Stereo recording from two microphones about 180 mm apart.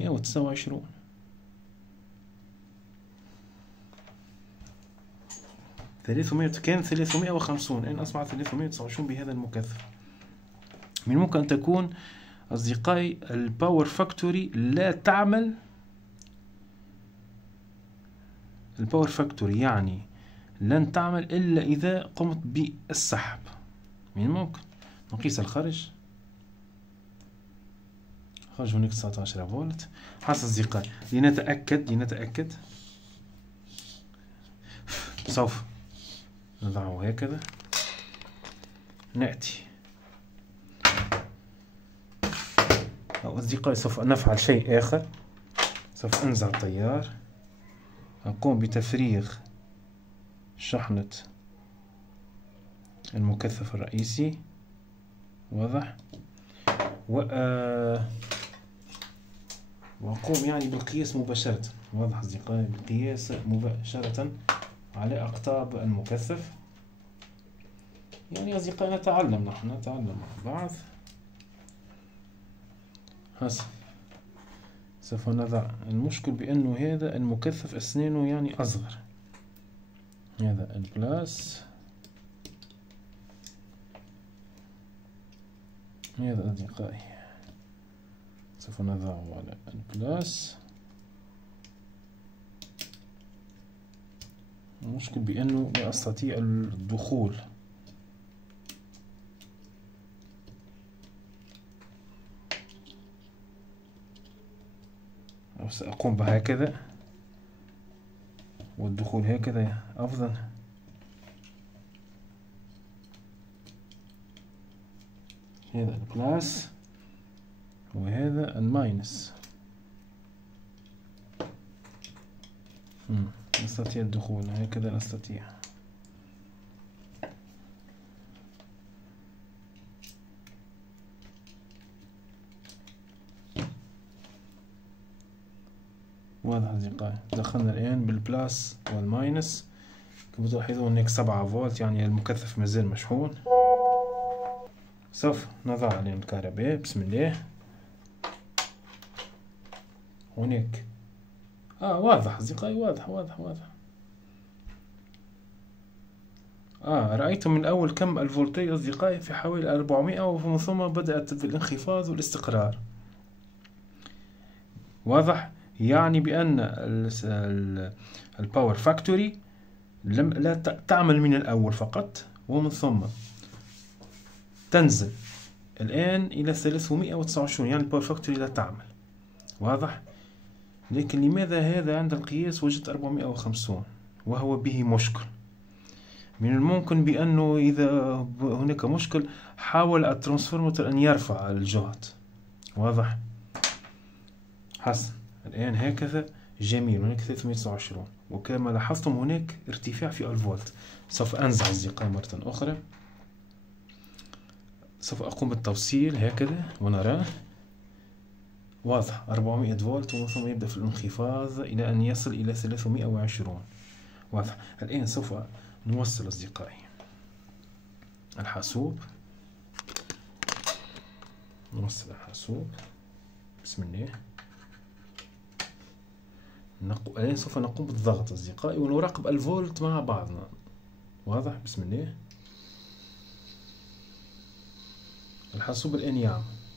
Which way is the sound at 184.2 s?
10° left (ahead or behind).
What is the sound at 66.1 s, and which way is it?
Speech, 45° left (ahead or behind).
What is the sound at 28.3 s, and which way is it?
Speech, 25° left (ahead or behind).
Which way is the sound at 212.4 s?
20° left (ahead or behind).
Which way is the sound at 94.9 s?
30° right (ahead or behind).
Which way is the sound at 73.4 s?
30° left (ahead or behind).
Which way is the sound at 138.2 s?
10° left (ahead or behind).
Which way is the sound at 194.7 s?
10° left (ahead or behind).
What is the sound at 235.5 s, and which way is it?
Speech, 25° left (ahead or behind).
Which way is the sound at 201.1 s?
30° left (ahead or behind).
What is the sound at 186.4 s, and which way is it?
Speech, 10° left (ahead or behind).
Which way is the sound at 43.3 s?
5° right (ahead or behind).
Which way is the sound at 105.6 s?
5° right (ahead or behind).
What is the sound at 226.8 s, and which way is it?
Speech, 10° left (ahead or behind).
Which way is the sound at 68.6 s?
40° left (ahead or behind).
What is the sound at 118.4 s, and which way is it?
Speech, 20° right (ahead or behind).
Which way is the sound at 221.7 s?
10° left (ahead or behind).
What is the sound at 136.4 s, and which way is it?
Speech, 35° right (ahead or behind).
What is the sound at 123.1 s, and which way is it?
Speech, 30° right (ahead or behind).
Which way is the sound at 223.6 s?
10° left (ahead or behind).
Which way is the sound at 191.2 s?
20° left (ahead or behind).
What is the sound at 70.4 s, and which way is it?
Speech, 10° left (ahead or behind).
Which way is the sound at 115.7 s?
15° right (ahead or behind).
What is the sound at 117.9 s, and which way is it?
Speech, 10° right (ahead or behind).